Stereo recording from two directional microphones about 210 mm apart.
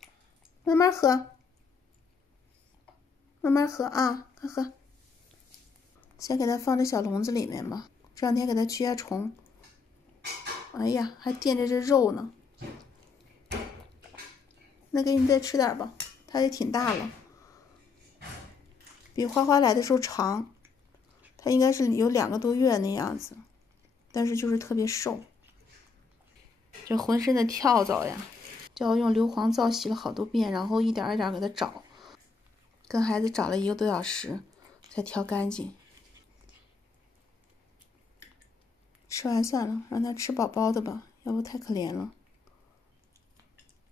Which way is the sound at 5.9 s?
15° left (ahead or behind).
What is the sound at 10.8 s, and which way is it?
Speech, 15° left (ahead or behind).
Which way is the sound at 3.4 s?
15° left (ahead or behind).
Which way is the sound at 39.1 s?
15° left (ahead or behind).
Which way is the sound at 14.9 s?
15° left (ahead or behind).